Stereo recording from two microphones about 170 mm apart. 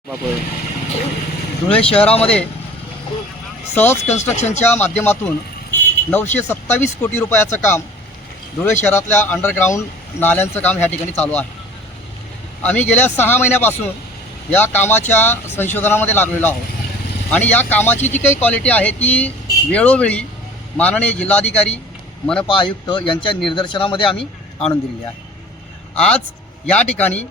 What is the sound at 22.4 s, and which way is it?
Speech, 30° left (ahead or behind).